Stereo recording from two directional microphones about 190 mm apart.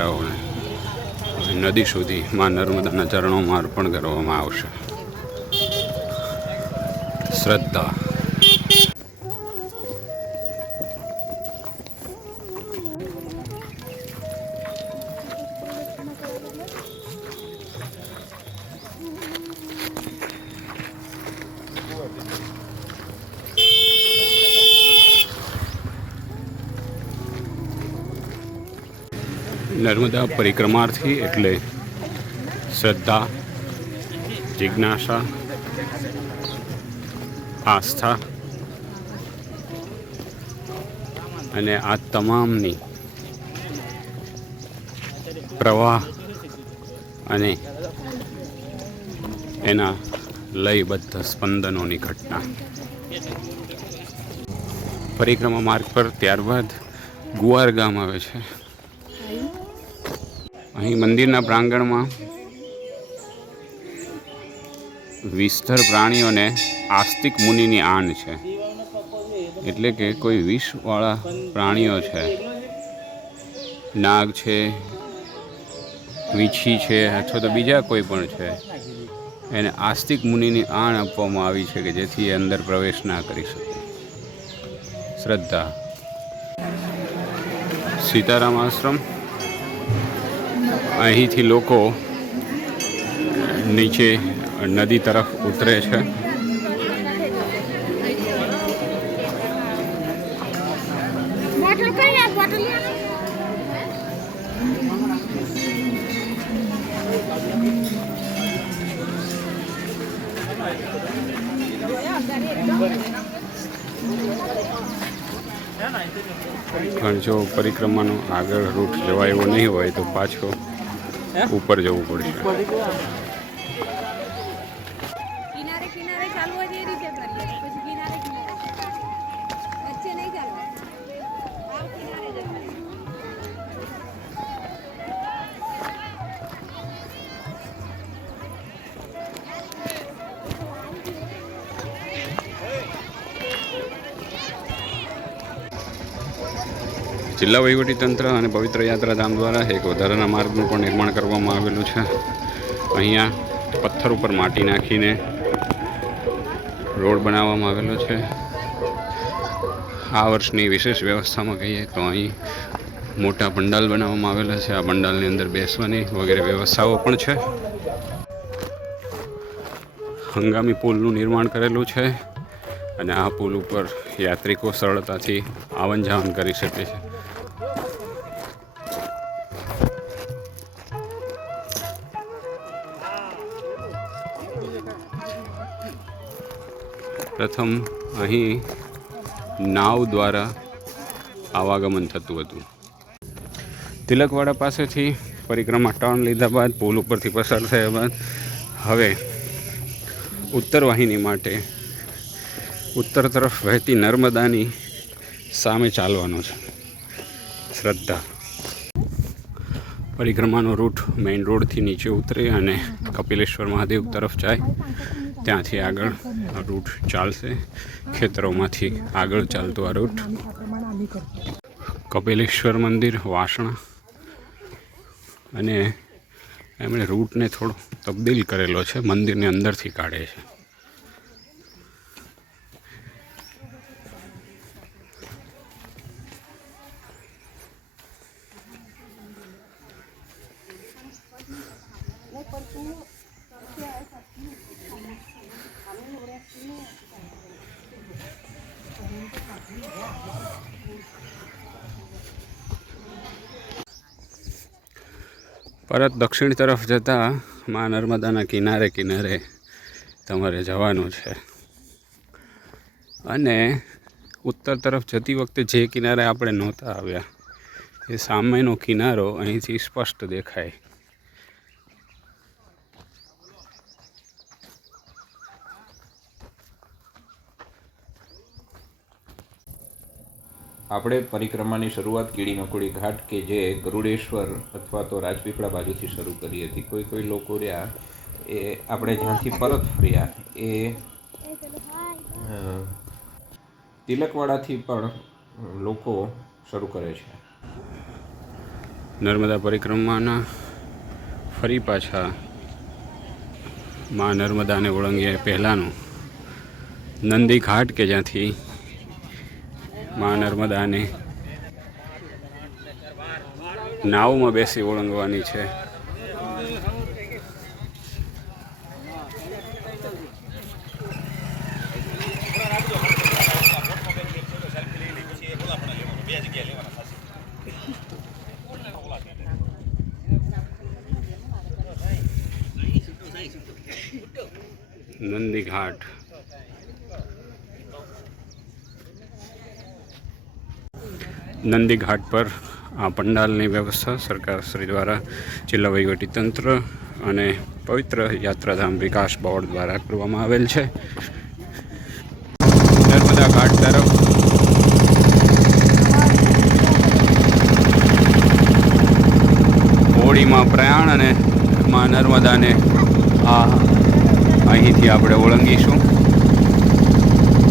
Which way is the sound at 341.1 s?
5° left (ahead or behind).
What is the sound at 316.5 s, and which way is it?
Vehicle, 50° left (ahead or behind).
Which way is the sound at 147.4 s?
10° left (ahead or behind).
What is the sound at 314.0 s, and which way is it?
Speech, 10° left (ahead or behind).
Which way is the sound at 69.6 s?
Centre (ahead or behind).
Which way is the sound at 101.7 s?
65° left (ahead or behind).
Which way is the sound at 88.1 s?
5° left (ahead or behind).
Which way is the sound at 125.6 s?
25° left (ahead or behind).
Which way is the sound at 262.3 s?
5° left (ahead or behind).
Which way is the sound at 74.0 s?
10° right (ahead or behind).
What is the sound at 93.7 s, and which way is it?
A man's voice, 10° left (ahead or behind).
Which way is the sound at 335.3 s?
5° right (ahead or behind).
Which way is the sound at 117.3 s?
Centre (ahead or behind).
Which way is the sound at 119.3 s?
5° left (ahead or behind).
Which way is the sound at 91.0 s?
5° left (ahead or behind).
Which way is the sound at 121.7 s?
5° left (ahead or behind).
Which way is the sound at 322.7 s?
40° left (ahead or behind).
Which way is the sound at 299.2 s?
5° right (ahead or behind).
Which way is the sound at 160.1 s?
10° left (ahead or behind).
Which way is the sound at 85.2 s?
10° right (ahead or behind).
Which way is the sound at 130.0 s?
50° right (ahead or behind).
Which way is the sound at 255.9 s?
10° left (ahead or behind).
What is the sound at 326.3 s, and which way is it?
Vehicle, 40° left (ahead or behind).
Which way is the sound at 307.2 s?
5° left (ahead or behind).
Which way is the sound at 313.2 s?
60° left (ahead or behind).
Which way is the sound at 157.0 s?
5° left (ahead or behind).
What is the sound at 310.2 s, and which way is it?
Speech, centre (ahead or behind).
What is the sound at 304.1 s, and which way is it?
Speech, centre (ahead or behind).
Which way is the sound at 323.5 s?
30° left (ahead or behind).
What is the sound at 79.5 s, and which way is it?
Speech, 10° right (ahead or behind).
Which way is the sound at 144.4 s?
50° left (ahead or behind).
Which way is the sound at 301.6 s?
5° right (ahead or behind).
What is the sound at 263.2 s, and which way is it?
Speech, 15° left (ahead or behind).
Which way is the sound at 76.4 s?
Centre (ahead or behind).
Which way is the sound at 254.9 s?
5° left (ahead or behind).